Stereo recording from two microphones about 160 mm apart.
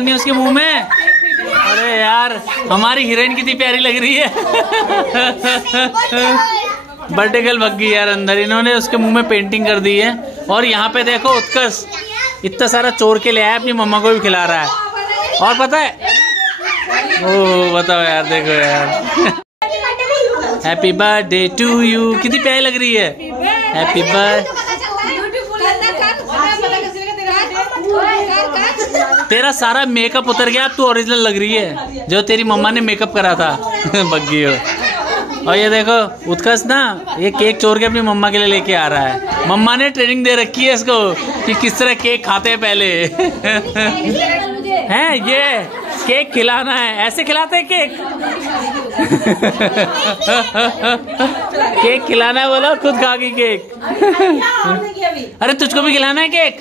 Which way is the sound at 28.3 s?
55° left (ahead or behind).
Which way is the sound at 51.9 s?
5° right (ahead or behind).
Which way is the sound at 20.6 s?
5° left (ahead or behind).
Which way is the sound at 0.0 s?
15° left (ahead or behind).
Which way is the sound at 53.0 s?
10° left (ahead or behind).